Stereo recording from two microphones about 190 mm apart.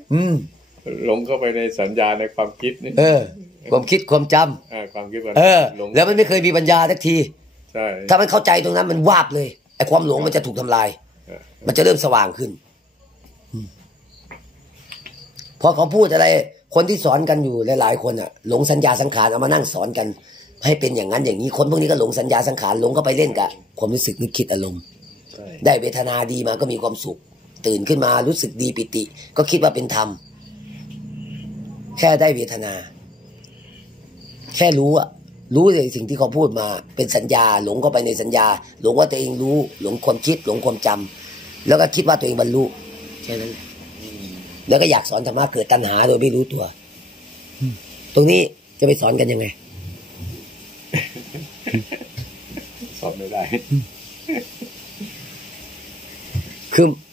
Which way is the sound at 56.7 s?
45° right (ahead or behind).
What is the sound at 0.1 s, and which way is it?
Speech, 25° right (ahead or behind).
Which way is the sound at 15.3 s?
20° right (ahead or behind).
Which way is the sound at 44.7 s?
30° right (ahead or behind).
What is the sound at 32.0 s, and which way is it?
Speech, 20° right (ahead or behind).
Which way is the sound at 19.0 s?
25° right (ahead or behind).